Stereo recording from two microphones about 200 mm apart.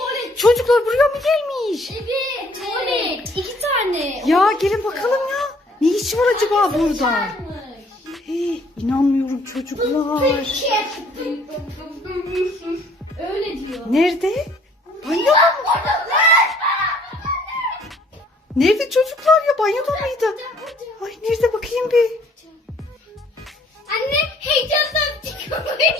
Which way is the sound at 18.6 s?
Centre (ahead or behind).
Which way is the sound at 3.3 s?
30° right (ahead or behind).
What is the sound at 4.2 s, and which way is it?
Speech, centre (ahead or behind).